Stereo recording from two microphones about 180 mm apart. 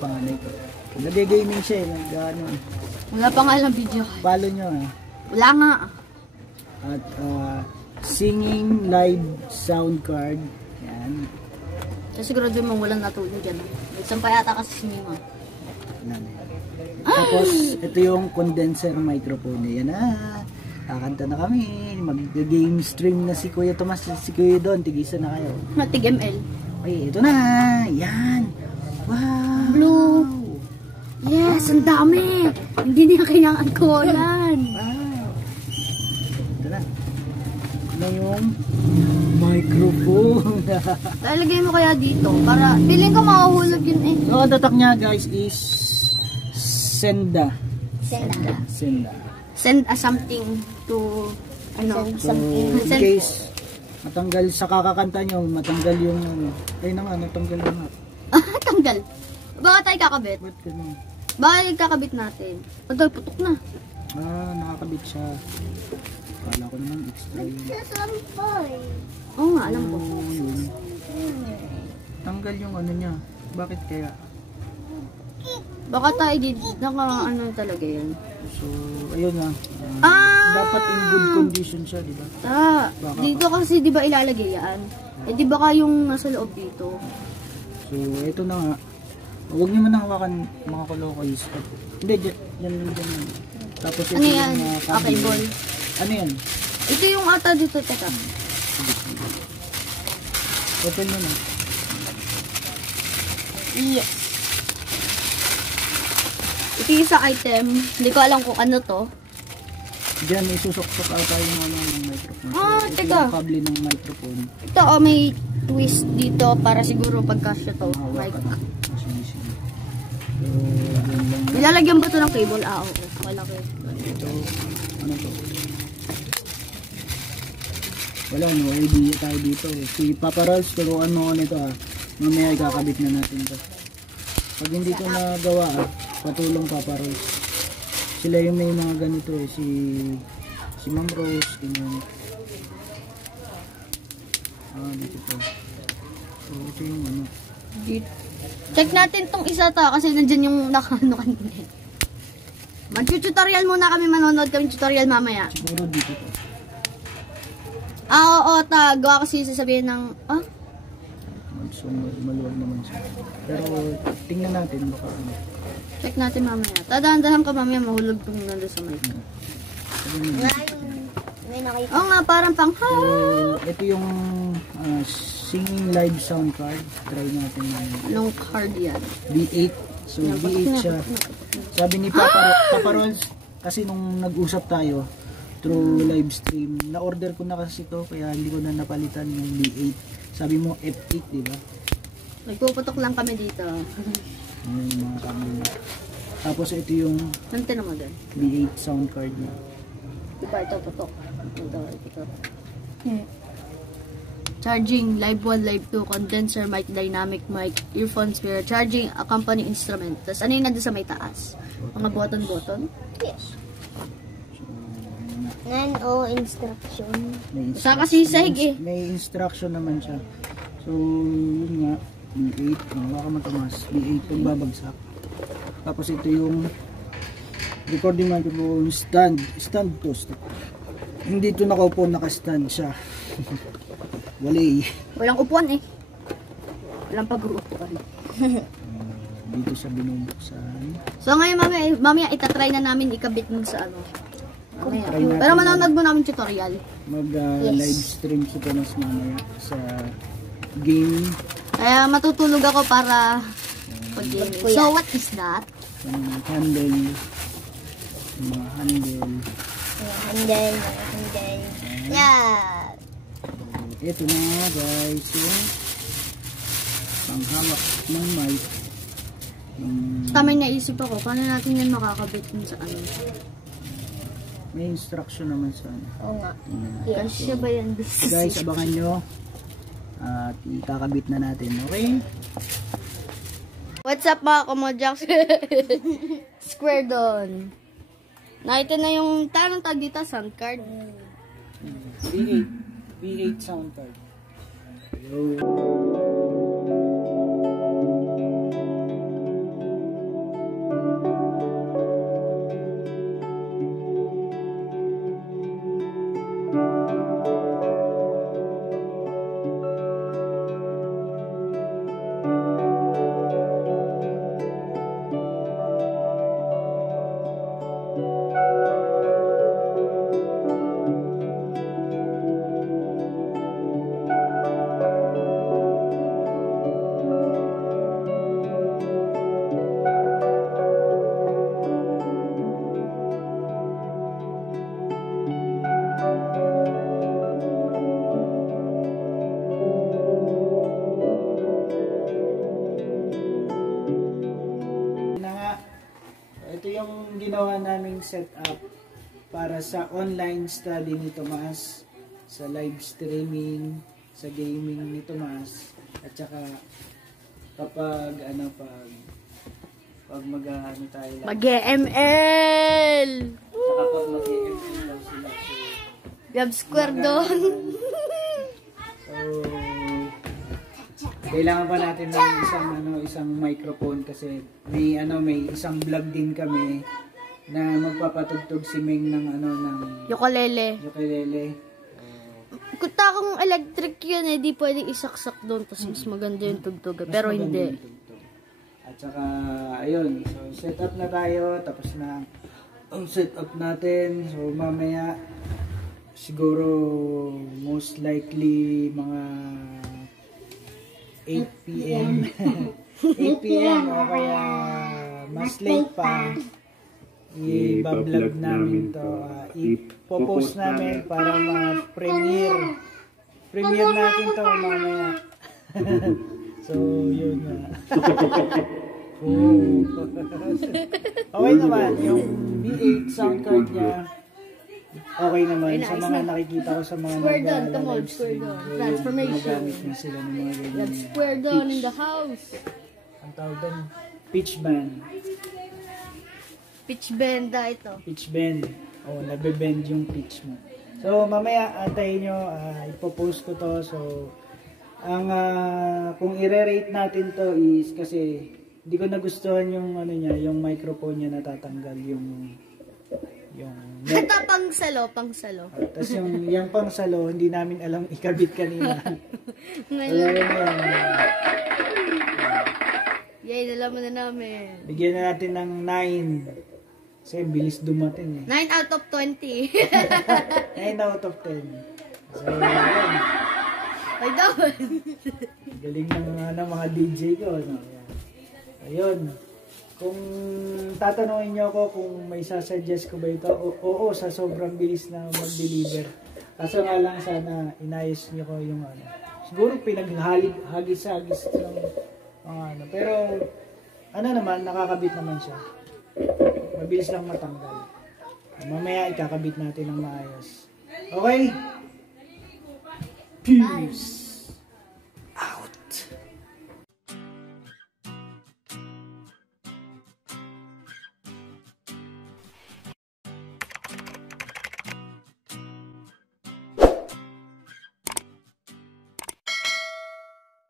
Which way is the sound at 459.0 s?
50° right (ahead or behind).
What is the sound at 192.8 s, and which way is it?
Speech, 20° right (ahead or behind).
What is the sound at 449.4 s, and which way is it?
Speech, 5° left (ahead or behind).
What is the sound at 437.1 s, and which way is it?
Speech, 50° right (ahead or behind).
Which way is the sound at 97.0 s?
20° right (ahead or behind).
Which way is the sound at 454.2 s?
50° right (ahead or behind).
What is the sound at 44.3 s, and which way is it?
Speech, 10° left (ahead or behind).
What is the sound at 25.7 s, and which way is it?
Speech, 15° right (ahead or behind).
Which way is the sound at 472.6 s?
45° right (ahead or behind).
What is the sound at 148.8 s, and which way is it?
A woman's voice, 25° right (ahead or behind).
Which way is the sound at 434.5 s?
5° left (ahead or behind).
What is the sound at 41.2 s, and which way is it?
Speech, 15° right (ahead or behind).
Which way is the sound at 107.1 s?
15° right (ahead or behind).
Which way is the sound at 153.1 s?
20° right (ahead or behind).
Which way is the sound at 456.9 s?
5° left (ahead or behind).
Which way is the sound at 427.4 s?
35° right (ahead or behind).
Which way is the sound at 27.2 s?
5° left (ahead or behind).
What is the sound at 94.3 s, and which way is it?
Speech, 20° right (ahead or behind).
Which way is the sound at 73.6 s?
10° left (ahead or behind).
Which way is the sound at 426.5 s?
5° left (ahead or behind).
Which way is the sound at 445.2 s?
5° left (ahead or behind).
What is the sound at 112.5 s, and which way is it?
Speech, 20° right (ahead or behind).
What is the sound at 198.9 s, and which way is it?
Speech, 35° left (ahead or behind).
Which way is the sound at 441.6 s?
5° left (ahead or behind).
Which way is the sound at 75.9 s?
20° right (ahead or behind).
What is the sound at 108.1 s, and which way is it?
Speech, 25° right (ahead or behind).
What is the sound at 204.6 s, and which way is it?
Speech, 20° right (ahead or behind).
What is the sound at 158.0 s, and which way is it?
A woman's voice, 20° right (ahead or behind).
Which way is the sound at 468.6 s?
55° right (ahead or behind).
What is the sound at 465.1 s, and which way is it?
Speech, centre (ahead or behind).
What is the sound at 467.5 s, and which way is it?
Speech, 5° left (ahead or behind).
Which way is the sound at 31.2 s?
15° right (ahead or behind).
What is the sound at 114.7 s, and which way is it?
Speech, 20° right (ahead or behind).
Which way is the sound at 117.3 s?
20° right (ahead or behind).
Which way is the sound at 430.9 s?
30° right (ahead or behind).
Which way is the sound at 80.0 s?
20° right (ahead or behind).